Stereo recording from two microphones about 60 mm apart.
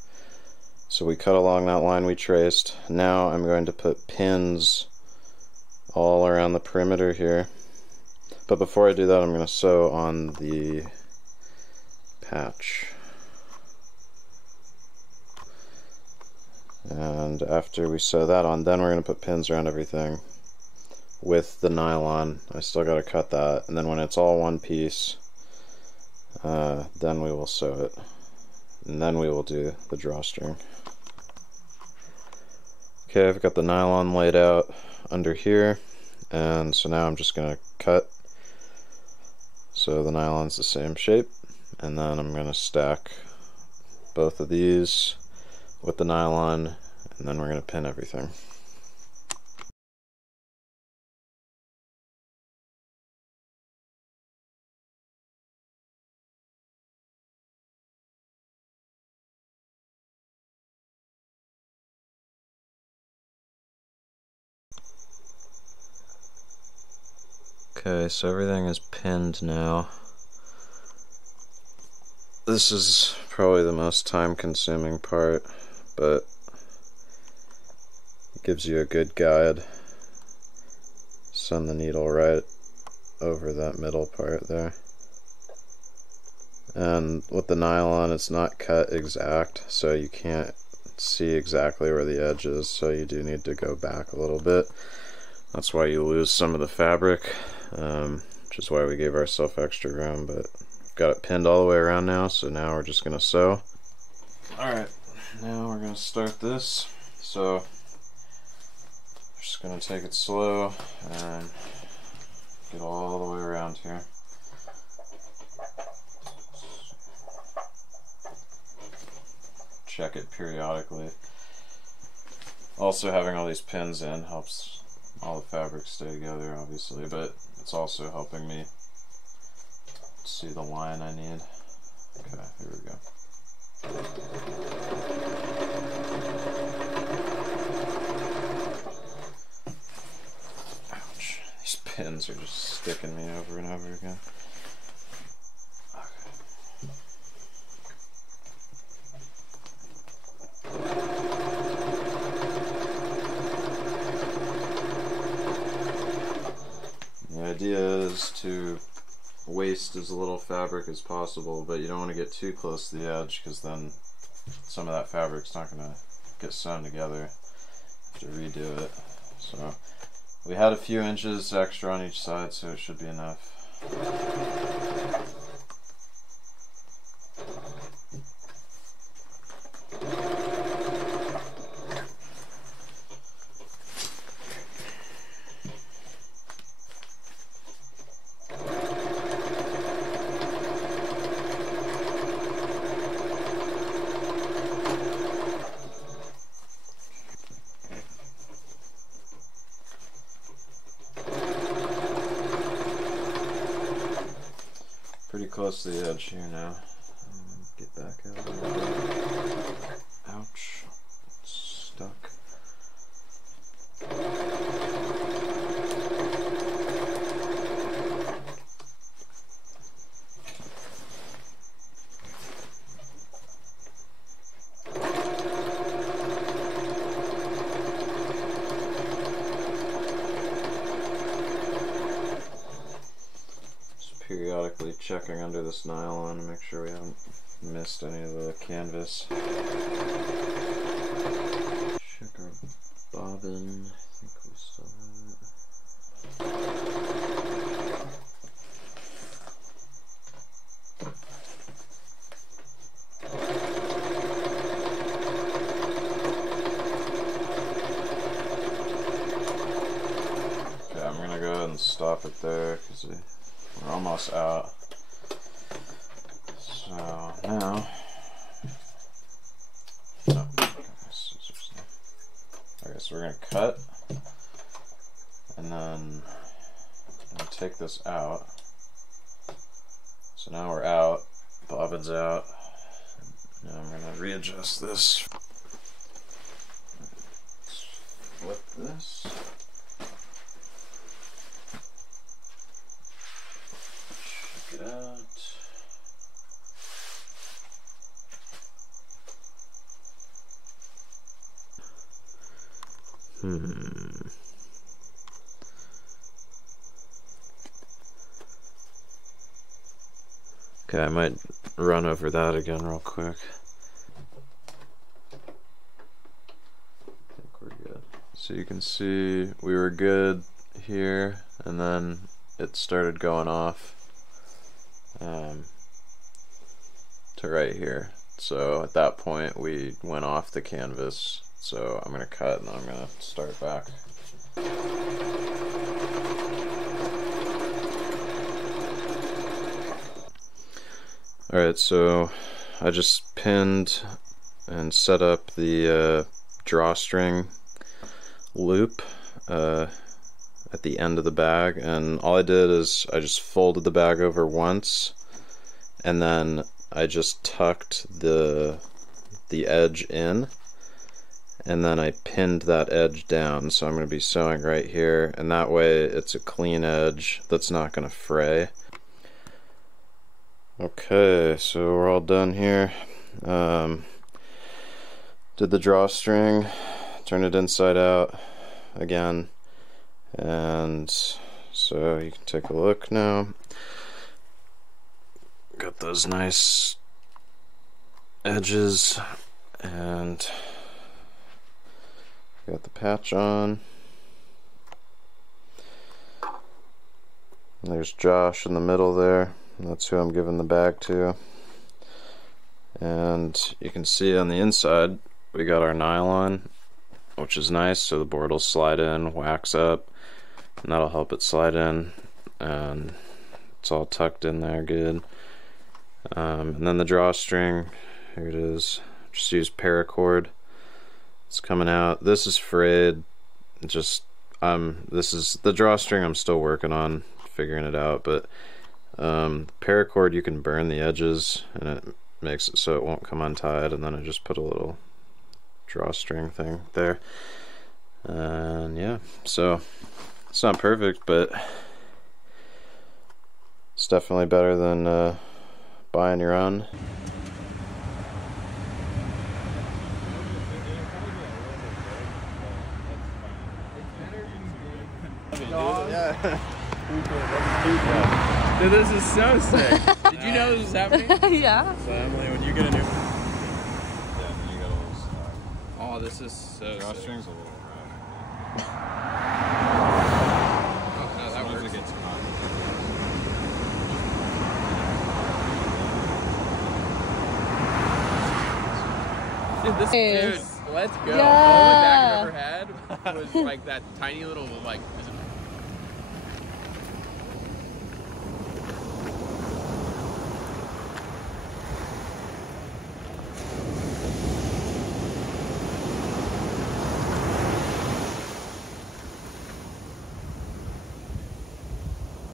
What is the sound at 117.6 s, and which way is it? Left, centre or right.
Insect, centre.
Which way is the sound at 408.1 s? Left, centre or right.
Centre.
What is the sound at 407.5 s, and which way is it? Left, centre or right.
Speech, centre.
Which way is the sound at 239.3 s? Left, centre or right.
Centre.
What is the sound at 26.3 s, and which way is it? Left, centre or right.
Speech, centre.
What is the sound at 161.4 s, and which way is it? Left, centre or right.
Speech, centre.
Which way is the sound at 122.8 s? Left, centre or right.
Centre.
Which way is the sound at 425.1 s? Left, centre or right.
Centre.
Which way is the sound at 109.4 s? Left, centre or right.
Centre.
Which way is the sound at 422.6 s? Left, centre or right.
Centre.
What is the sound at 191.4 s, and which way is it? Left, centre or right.
Engine, centre.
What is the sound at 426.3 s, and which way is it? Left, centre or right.
Speech, centre.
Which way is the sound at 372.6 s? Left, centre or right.
Centre.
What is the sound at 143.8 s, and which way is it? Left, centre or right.
Insect, centre.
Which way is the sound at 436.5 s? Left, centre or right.
Centre.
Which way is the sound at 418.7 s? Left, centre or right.
Centre.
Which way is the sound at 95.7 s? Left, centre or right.
Centre.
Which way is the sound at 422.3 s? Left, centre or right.
Centre.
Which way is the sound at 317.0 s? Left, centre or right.
Centre.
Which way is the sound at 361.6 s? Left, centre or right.
Centre.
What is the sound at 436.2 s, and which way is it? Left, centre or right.
Speech, centre.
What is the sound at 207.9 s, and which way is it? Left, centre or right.
Sewing machine, centre.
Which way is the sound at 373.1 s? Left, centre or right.
Centre.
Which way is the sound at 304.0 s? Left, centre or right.
Centre.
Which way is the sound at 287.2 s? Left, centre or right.
Centre.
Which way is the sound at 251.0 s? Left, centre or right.
Centre.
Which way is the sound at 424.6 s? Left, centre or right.
Centre.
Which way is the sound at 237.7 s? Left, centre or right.
Centre.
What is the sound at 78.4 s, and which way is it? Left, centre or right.
Speech, centre.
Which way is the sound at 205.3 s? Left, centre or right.
Centre.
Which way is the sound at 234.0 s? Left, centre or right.
Centre.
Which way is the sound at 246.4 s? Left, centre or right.
Centre.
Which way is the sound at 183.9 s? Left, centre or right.
Centre.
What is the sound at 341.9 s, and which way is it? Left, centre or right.
Speech, centre.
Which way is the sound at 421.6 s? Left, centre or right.
Centre.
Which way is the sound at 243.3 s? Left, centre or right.
Centre.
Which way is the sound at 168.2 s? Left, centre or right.
Centre.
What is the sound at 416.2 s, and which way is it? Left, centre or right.
Speech, centre.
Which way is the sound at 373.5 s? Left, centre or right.
Centre.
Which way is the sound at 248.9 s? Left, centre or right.
Centre.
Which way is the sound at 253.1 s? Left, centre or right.
Centre.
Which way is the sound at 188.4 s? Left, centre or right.
Centre.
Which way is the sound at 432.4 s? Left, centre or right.
Centre.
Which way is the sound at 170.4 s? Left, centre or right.
Centre.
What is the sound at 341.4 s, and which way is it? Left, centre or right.
Cricket, centre.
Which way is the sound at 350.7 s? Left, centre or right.
Centre.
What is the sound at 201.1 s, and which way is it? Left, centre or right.
Sewing machine, centre.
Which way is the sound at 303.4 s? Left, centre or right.
Centre.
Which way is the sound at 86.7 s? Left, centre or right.
Centre.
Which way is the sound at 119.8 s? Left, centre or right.
Centre.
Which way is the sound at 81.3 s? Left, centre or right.
Centre.